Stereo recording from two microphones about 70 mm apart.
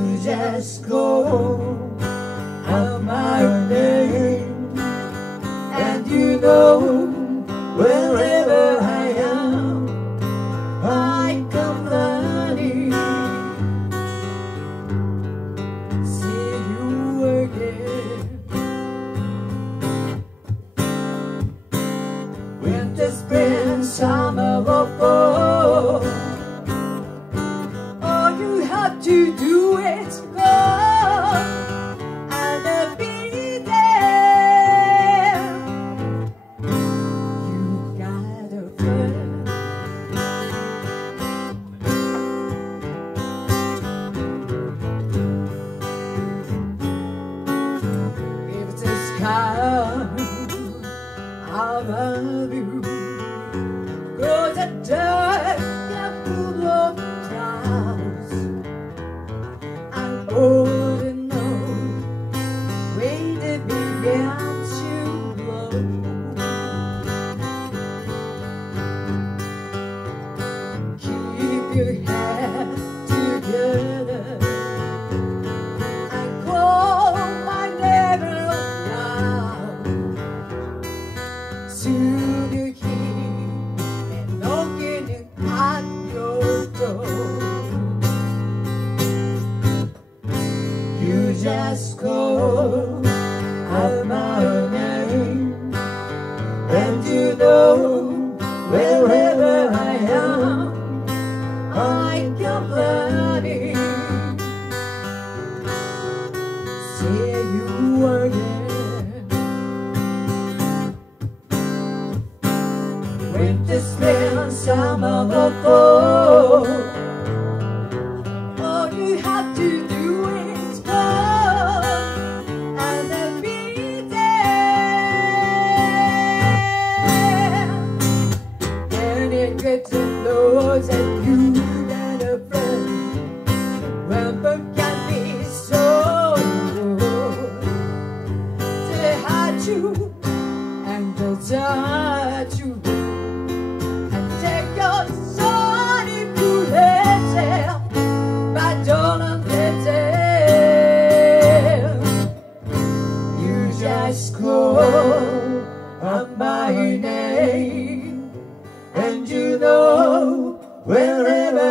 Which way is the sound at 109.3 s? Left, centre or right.
Centre.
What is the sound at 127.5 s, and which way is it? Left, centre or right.
Music, centre.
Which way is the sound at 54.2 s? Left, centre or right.
Centre.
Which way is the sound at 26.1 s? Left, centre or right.
Right.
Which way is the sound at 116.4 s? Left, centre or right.
Right.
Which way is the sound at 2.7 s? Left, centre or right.
Centre.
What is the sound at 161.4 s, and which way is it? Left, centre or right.
Singing, centre.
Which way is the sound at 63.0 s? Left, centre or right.
Centre.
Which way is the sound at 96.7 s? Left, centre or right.
Centre.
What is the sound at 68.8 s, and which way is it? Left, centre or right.
Music, centre.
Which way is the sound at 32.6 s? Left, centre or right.
Centre.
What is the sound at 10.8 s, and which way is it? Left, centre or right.
Music, centre.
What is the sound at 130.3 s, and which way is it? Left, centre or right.
Music, centre.